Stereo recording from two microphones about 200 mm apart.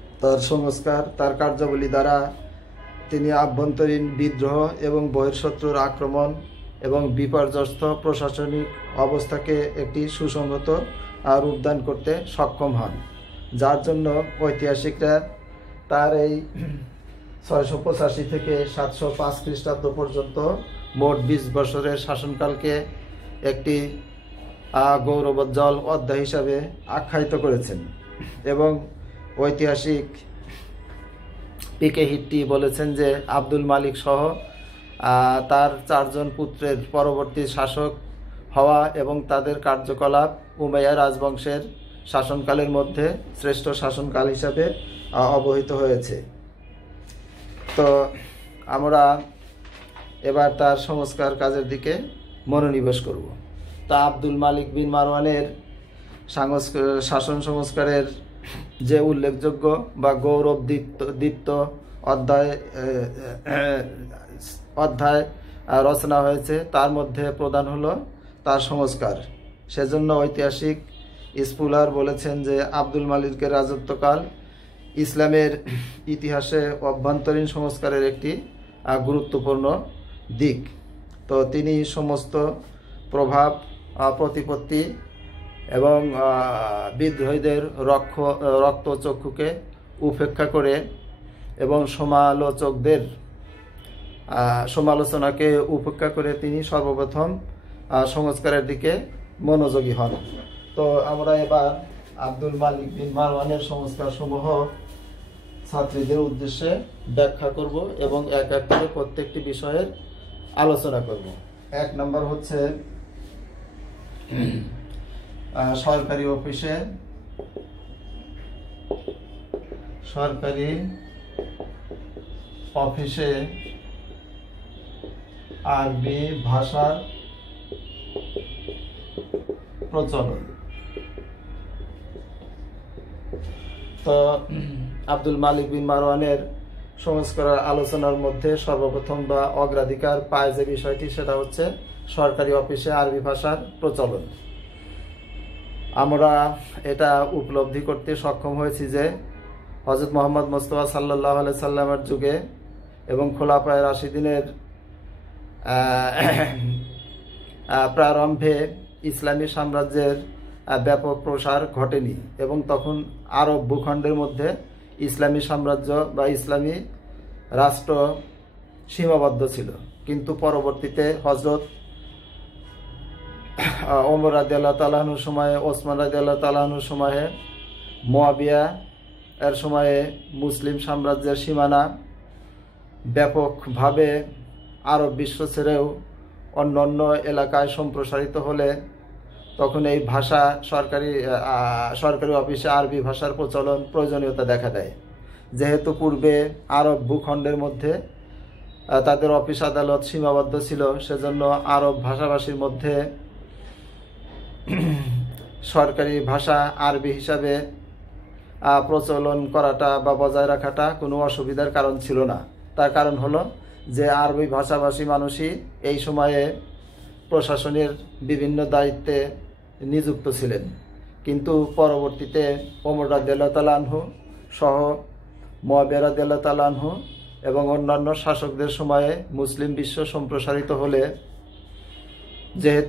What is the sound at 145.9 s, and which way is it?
Speech, 10° left (ahead or behind).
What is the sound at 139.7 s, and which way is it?
Speech, 10° left (ahead or behind).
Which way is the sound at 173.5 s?
5° left (ahead or behind).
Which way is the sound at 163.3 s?
5° left (ahead or behind).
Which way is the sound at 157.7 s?
10° left (ahead or behind).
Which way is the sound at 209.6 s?
5° left (ahead or behind).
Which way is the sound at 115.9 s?
25° left (ahead or behind).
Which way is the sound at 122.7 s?
5° left (ahead or behind).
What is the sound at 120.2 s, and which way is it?
Speech, 5° left (ahead or behind).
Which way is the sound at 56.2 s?
5° right (ahead or behind).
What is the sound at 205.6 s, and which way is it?
Speech, 5° left (ahead or behind).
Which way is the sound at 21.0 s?
Centre (ahead or behind).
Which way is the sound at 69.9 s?
5° right (ahead or behind).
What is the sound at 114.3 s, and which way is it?
A man's voice, 30° left (ahead or behind).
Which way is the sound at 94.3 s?
Centre (ahead or behind).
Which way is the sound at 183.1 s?
5° left (ahead or behind).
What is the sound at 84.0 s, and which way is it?
Speech, 15° left (ahead or behind).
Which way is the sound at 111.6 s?
10° left (ahead or behind).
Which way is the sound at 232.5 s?
5° left (ahead or behind).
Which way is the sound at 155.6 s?
10° left (ahead or behind).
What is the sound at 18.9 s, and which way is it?
Speech, 15° left (ahead or behind).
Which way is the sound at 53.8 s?
25° left (ahead or behind).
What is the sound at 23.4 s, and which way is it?
A man's voice, centre (ahead or behind).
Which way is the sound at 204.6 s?
5° left (ahead or behind).